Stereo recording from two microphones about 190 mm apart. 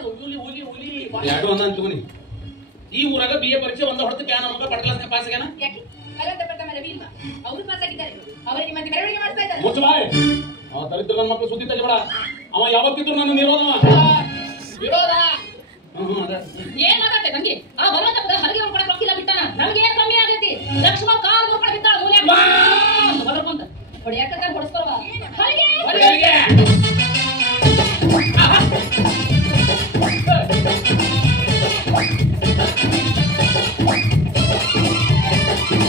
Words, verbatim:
ಎರಡು ಒಂದ ಅಂತ್ಕೊನಿ ಈ ಊರಾಗ ಬಿಎ ಪರೀಕ್ಷೆ ಒಂದ ಹೊರತು ಕ್ಯಾನ್ ನಮಗ ಬಡ ಕ್ಲಾಸ್ ಪಾಸ್ ಆಗ್ಯಾನ ಯಾಕೆ ಕಲರ್ ಡಿಪಾರ್ಟ್ಮೆಂಟ್ ರವಿ ಇಲ್ವಾ ಅವರು ಪಾಸ್ ಆಗಿದ್ದಾರೆ ಅವರಿಗೆ ಮತ್ತೆ ಮೆರವಣಿಗೆ ಮಾಡ್ತಾ ಇದ್ದಾರೆ ಮುಚ್ಚ ಬಾಯ್ ಆ ದರಿದ್ರ ನನ್ನ ಮಕ್ಕಳು ಸುದ್ದಿ ತಗಬೇಡ ಅವ ಯಾವತ್ತಿದ್ರು ನನ್ನ ವಿರೋಧವ ವಿರೋಧ ಹ್ಮ್ ಅದ ಏನ್ ಆಗತ್ತೆ ನಂಗೆ ಆ ಬಲವಂತದ ಹರಿಗೆ ಅವರು ಕೊಡಕ್ಕೆ ರೊಕ್ಕಿಲ್ಲ ಬಿಟ್ಟಾನ ನಮಗೆ ಏನು ಕಮ್ಮಿ ಆಗೈತಿ ಲಕ್ಷ್ಮ ಕಾಲ್ ಮುರ್ಕೊಂಡು ಬಿಟ್ಟಾಳ ಮೂಲೆ ಅಂತ ಬದರ್ಕೊಂತ ಹೊಡೆಯಕತ್ತ ಹೊಡ್ಸ್ಕೊಳ್ವಾ ಹರಿಗೆ ಹರಿಗೆ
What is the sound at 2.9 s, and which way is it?
A man's voice, 65° left (ahead or behind).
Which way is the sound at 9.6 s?
70° left (ahead or behind).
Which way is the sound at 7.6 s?
70° left (ahead or behind).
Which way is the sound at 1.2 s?
50° left (ahead or behind).